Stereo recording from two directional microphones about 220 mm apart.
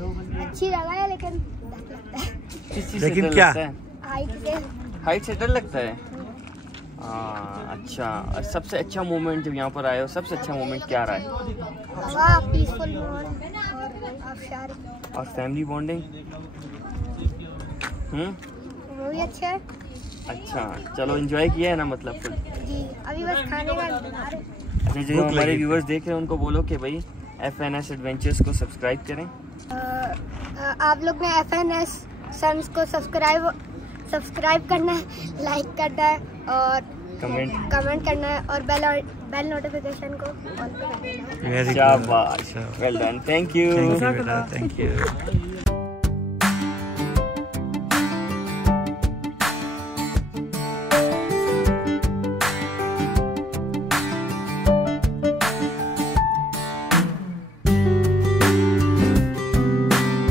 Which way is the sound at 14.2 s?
15° right (ahead or behind).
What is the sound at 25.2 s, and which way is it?
A woman's voice, 5° right (ahead or behind).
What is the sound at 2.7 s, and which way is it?
Speech, 5° right (ahead or behind).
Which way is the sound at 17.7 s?
5° right (ahead or behind).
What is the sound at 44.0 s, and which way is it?
Speech, 5° right (ahead or behind).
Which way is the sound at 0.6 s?
20° right (ahead or behind).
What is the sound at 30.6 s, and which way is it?
A woman's voice, 15° right (ahead or behind).